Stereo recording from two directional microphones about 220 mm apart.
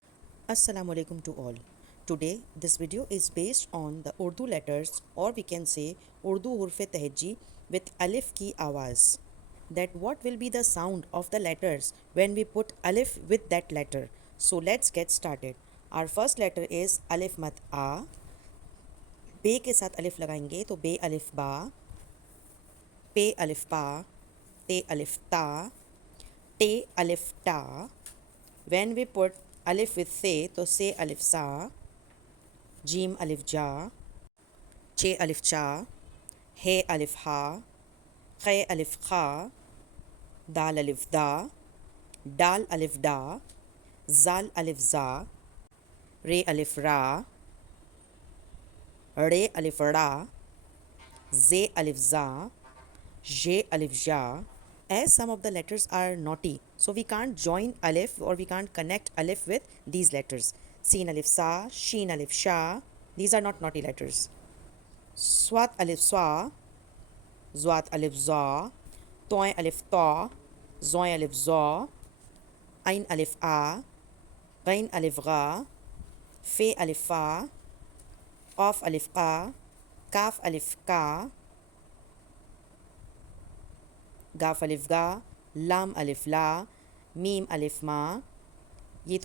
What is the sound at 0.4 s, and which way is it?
A woman's voice, 35° right (ahead or behind).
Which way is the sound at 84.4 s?
30° right (ahead or behind).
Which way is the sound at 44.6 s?
25° right (ahead or behind).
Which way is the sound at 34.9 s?
35° right (ahead or behind).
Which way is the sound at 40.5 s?
30° right (ahead or behind).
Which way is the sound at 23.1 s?
35° right (ahead or behind).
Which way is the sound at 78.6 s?
30° right (ahead or behind).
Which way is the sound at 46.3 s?
35° right (ahead or behind).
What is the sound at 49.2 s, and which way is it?
A woman's voice, 30° right (ahead or behind).